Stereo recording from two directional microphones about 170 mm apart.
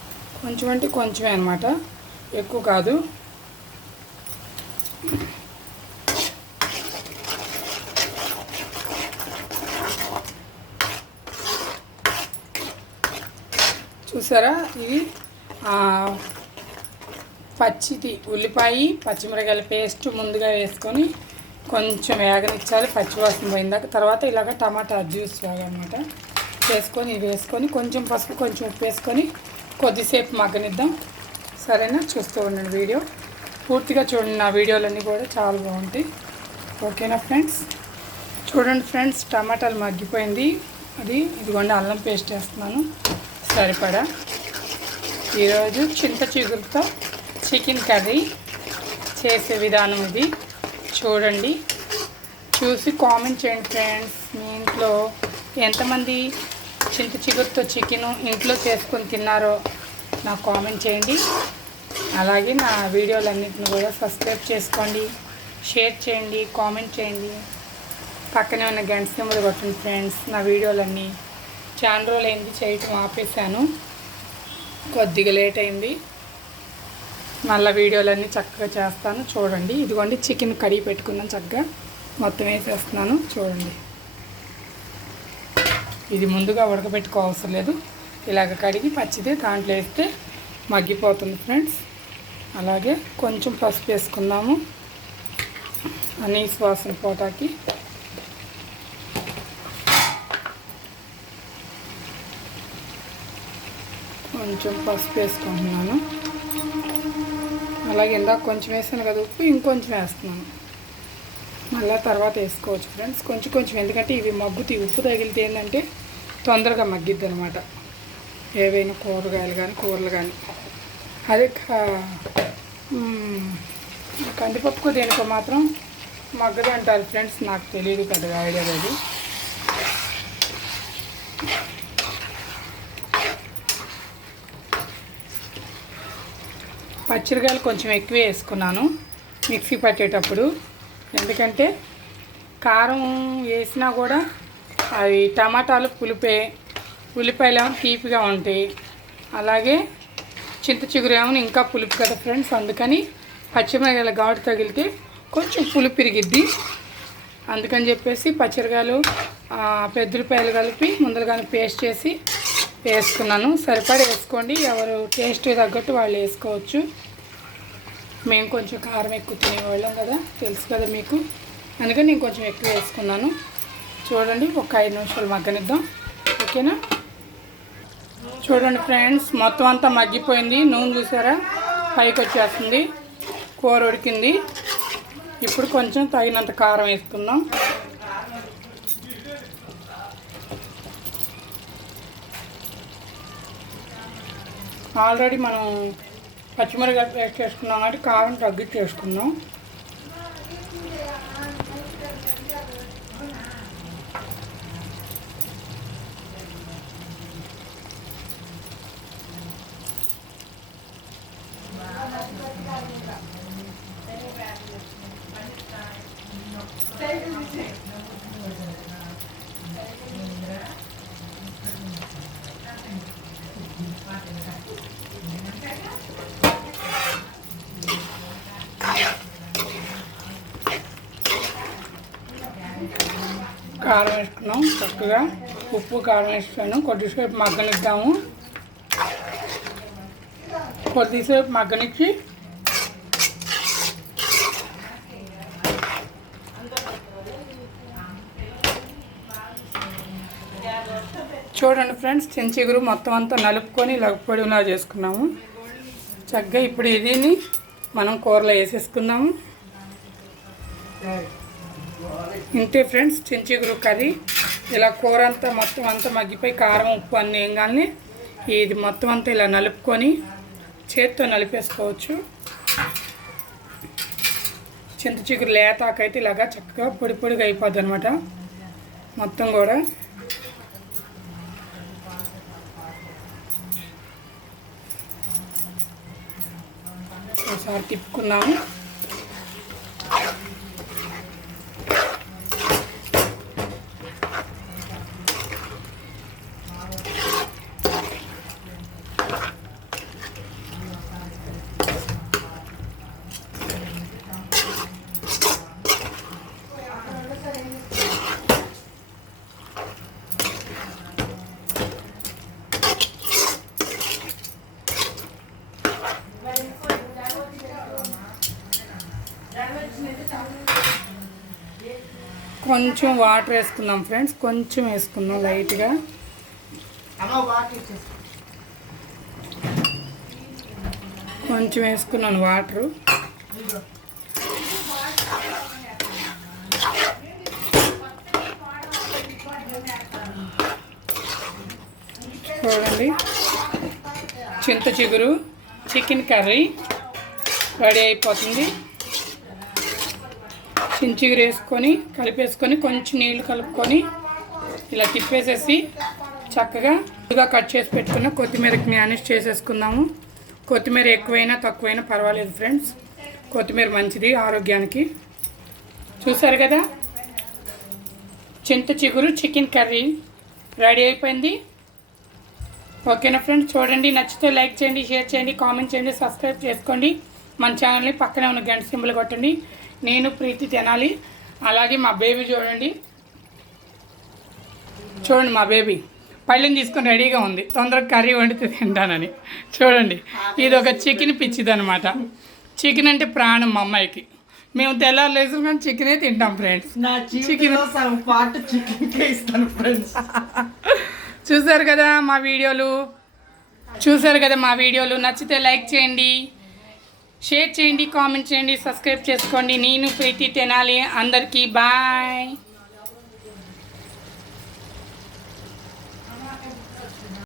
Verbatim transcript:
కొంచెం అంటే కొంచెమే అన్నమాట, ఎక్కువ కాదు. చూసారా, ఇవి పచ్చిది ఉల్లిపాయ పచ్చిమిరకాయల పేస్ట్ ముందుగా వేసుకొని కొంచెం వేగనిచ్చాలి, పచ్చివాసన పోయిందాక. తర్వాత ఇలాగ టమాటా జ్యూస్ లాగా అనమాట వేసుకొని ఇవి వేసుకొని కొంచెం పసుపు కొంచెం ఉప్పు వేసుకొని కొద్దిసేపు మగ్గనిద్దాం. సరేనా, చూస్తూ ఉండండి వీడియో పూర్తిగా చూడండి. నా వీడియోలన్నీ కూడా చాలా బాగుంటాయి. ఓకేనా ఫ్రెండ్స్? చూడండి ఫ్రెండ్స్, టమాటాలు మగ్గిపోయింది. అది ఇదిగోండి అల్లం పేస్ట్ వేస్తున్నాను సరిపడా. ఈరోజు చింత చిగురుతో చికెన్ కర్రీ చేసే విధానం ఇది. చూడండి, చూసి కామెంట్ చేయండి ఫ్రెండ్స్. మీ ఇంట్లో ఎంతమంది చింత చిగురుతో చికెను ఇంట్లో చేసుకొని తిన్నారో నాకు కామెంట్ చేయండి. అలాగే నా వీడియోలన్నింటిని కూడా సబ్స్క్రైబ్ చేసుకోండి, షేర్ చేయండి, కామెంట్ చేయండి. పక్కనే ఉన్న గంట సింబల్ కొట్టండి ఫ్రెండ్స్. నా వీడియోలన్నీ చాలా రోజులు అయింది చేయటం, ఆపేసాను, కొద్దిగా లేట్ అయింది. మళ్ళీ వీడియోలన్నీ చక్కగా చేస్తాను. చూడండి, ఇదిగోండి చికెన్ కడిగి పెట్టుకున్నాను, చక్కగా మొత్తం వేసేస్తున్నాను. చూడండి, ఇది ముందుగా ఉడకబెట్టుకోవసరం లేదు, ఇలాగ కడిగి పచ్చిదే దాంట్లో వేస్తే మగ్గిపోతుంది ఫ్రెండ్స్. అలాగే కొంచెం పసుపు వేసుకుందాము అనీస్ వాసన పోటాకి. కొంచెం పసుపు వేసుకుంటున్నాను. అలాగే ఇందాక కొంచెం వేసాను కదా ఉప్పు, ఇంకొంచెం వేస్తున్నాను. మళ్ళీ తర్వాత వేసుకోవచ్చు ఫ్రెండ్స్, కొంచెం కొంచెం. ఎందుకంటే ఇవి మగ్గుతాయి, ఉప్పు తగిలితే ఏంటంటే తొందరగా మగ్గిద్ది అనమాట ఏవైనా కూరగాయలు కానీ కూరలు కానీ. అదే కందిపప్పుకు దేనికో మాత్రం మగ్గదు అంటారు ఫ్రెండ్స్, నాకు తెలియదు పెద్దగా ఐడియా లేదు. పచ్చిమిరకాయలు కొంచెం ఎక్కువ వేసుకున్నాను మిక్సీ పట్టేటప్పుడు, ఎందుకంటే కారం వేసినా కూడా అవి టమాటాలు పులిపే, ఉల్లిపాయలు ఏమో తీపిగా ఉంటాయి, అలాగే చింత చిగురు ఏమో ఇంకా పులుపు కదా ఫ్రెండ్స్. అందుకని పచ్చిమిరకాయల ఘాటు తగిలితే కొంచెం పులుపు పెరిగిద్ది. అందుకని చెప్పేసి పచ్చిమిరకాయలు పెద్దపాయలు కలిపి ముందరగానే పేస్ట్ చేసి వేసుకున్నాను. సరిపడా వేసుకోండి, ఎవరు టేస్ట్ తగ్గట్టు వాళ్ళు వేసుకోవచ్చు. మేము కొంచెం కారం ఎక్కువ తినేవాళ్ళం కదా, తెలుసు కదా మీకు, అందుకని నేను కొంచెం ఎక్కువ వేసుకున్నాను. చూడండి, ఒక ఐదు నిమిషాలు మగ్గనిద్దాం. ఓకేనా? చూడండి ఫ్రెండ్స్, మొత్తం అంతా మగ్గిపోయింది. నూనె చూసారా పైకి వచ్చేస్తుంది, కూర ఉడికింది. ఇప్పుడు కొంచెం తగినంత కారం వేసుకుందాం. ఆల్రెడీ మనం పచ్చిమిరకాయ పేస్ట్ చేసుకున్నాం కాబట్టి కారం తగ్గించి చేసుకున్నాం. కారం వేసుకున్నాం, చక్కగా ఉప్పు కారం వేస్తాను. కొద్దిసేపు మగ్గనిద్దాము. కొద్దిసేపు మగ్గనిచ్చి చూడండి ఫ్రెండ్స్, చించిగురు మొత్తం అంతా నలుపుకొని లగపొడిలా చేసుకున్నాము చక్కగా. ఇప్పుడు ఇదిని మనం కూరలో వేసేసుకుందాము. ఇంతే ఫ్రెండ్స్, చించిగురు కర్రీ. ఇలా కూర అంతా మొత్తం అంతా మగ్గిపోయి కారం ఉప్పు అన్నీ ఏం కానీ ఇది మొత్తం అంతా ఇలా నలుపుకొని చేతితో నలిపేసుకోవచ్చు. చింత చిగురు లేతాకైతే ఇలాగా చక్కగా పొడి పొడిగా అయిపోద్ది అనమాట మొత్తం కూడా. ఒకసారి తిప్పుకున్నాము. కొంచెం వాటర్ వేసుకుందాం ఫ్రెండ్స్, కొంచెం వేసుకుందాం లైట్గా. కొంచెం వేసుకున్నాను వాటరు. చూడండి, చింత చిగురు చికెన్ కర్రీ రెడీ అయిపోతుంది. చించిగురు వేసుకొని కలిపేసుకొని కొంచెం నీళ్లు కలుపుకొని ఇలా తిప్పేసేసి చక్కగా ఇదిగా కట్ చేసి పెట్టుకున్న కొత్తిమీరకి మ్యానేజ్ చేసేసుకుందాము. కొత్తిమీర ఎక్కువైనా తక్కువైనా పర్వాలేదు ఫ్రెండ్స్, కొత్తిమీర మంచిది ఆరోగ్యానికి. చూసారు కదా, చింత చిగురు చికెన్ కర్రీ రెడీ అయిపోయింది. ఓకేనా ఫ్రెండ్స్, చూడండి, నచ్చితే లైక్ చేయండి, షేర్ చేయండి, కామెంట్ చేయండి, సబ్స్క్రైబ్ చేసుకోండి. మన ఛానల్ని పక్కనే ఉన్న గంట సింబల్ కొట్టండి. నేను ప్రీతి తినాలి. అలాగే మా బేబీ చూడండి, చూడండి మా బేబీ పళ్ళని తీసుకొని రెడీగా ఉంది, తొందరగా కర్రీ వండితే తింటానని. చూడండి, ఇది ఒక చికెన్ పిచ్చిది అనమాట. చికెన్ అంటే ప్రాణం మా అమ్మాయికి. మేము తెల్లారు లేసు కానీ చికెనే తింటాం ఫ్రెండ్స్. చికెన్ ఇస్తాను ఫ్రెండ్స్. చూసారు కదా మా వీడియోలు చూసారు కదా మా వీడియోలు నచ్చితే లైక్ చేయండి, షేర్ చేయండి, కామెంట్ చేయండి, సబ్స్క్రైబ్ చేసుకోండి. నేను ప్రీతి తినాలి. అందరికీ బాయ్.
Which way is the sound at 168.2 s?
15° right (ahead or behind).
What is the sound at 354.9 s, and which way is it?
A woman's voice, 40° right (ahead or behind).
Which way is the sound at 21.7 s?
15° right (ahead or behind).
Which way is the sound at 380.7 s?
40° right (ahead or behind).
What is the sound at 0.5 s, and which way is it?
A woman's voice, 25° right (ahead or behind).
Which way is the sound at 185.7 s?
20° right (ahead or behind).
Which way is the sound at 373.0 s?
30° right (ahead or behind).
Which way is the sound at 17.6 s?
20° right (ahead or behind).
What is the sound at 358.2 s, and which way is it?
A woman's voice, 50° right (ahead or behind).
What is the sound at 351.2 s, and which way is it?
A woman's voice, 35° right (ahead or behind).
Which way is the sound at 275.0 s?
40° right (ahead or behind).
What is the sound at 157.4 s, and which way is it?
Speech, 10° right (ahead or behind).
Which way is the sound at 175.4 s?
15° right (ahead or behind).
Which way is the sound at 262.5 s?
40° right (ahead or behind).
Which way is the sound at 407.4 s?
5° right (ahead or behind).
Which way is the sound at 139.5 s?
10° right (ahead or behind).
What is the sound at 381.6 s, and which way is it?
A woman's voice, 25° right (ahead or behind).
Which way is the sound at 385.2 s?
20° right (ahead or behind).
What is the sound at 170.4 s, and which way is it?
A woman's voice, 25° right (ahead or behind).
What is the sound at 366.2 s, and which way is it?
A woman's voice, 35° right (ahead or behind).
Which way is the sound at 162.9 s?
Centre (ahead or behind).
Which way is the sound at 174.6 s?
20° right (ahead or behind).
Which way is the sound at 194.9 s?
25° right (ahead or behind).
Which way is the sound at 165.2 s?
10° right (ahead or behind).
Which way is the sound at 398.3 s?
30° left (ahead or behind).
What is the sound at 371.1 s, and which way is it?
A woman's voice, 35° right (ahead or behind).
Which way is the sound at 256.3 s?
15° right (ahead or behind).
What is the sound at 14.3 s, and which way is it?
A woman's voice, 20° right (ahead or behind).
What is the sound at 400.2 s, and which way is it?
A woman's voice, 15° right (ahead or behind).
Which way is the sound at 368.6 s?
30° right (ahead or behind).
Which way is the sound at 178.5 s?
25° right (ahead or behind).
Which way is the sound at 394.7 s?
Centre (ahead or behind).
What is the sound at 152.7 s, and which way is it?
A woman's voice, 5° right (ahead or behind).